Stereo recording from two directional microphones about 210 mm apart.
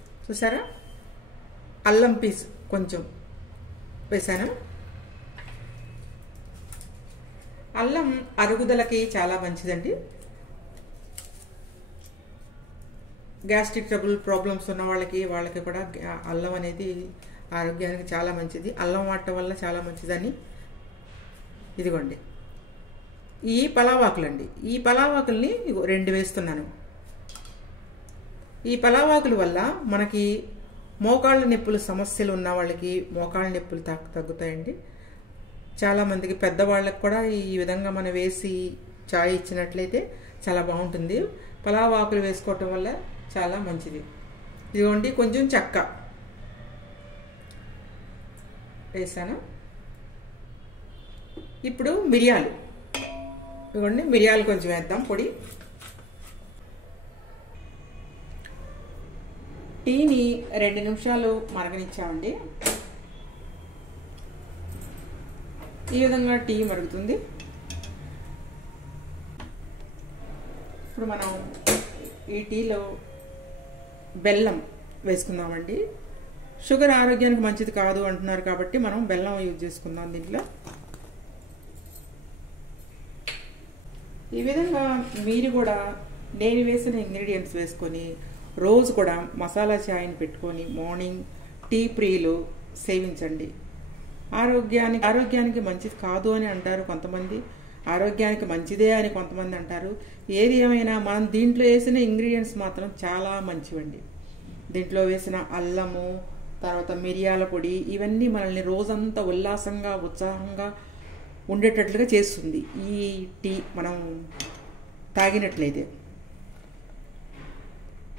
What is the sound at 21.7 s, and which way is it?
Speech, 50° left (ahead or behind).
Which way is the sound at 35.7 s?
50° left (ahead or behind).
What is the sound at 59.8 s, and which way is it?
A woman's voice, 30° right (ahead or behind).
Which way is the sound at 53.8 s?
50° left (ahead or behind).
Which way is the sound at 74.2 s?
40° right (ahead or behind).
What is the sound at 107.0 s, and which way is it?
Speech, 35° right (ahead or behind).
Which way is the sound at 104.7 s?
30° right (ahead or behind).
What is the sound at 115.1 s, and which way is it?
Speech, 35° right (ahead or behind).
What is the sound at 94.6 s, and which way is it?
Speech, 35° right (ahead or behind).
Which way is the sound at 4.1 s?
50° left (ahead or behind).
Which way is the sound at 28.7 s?
50° left (ahead or behind).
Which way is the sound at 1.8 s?
50° left (ahead or behind).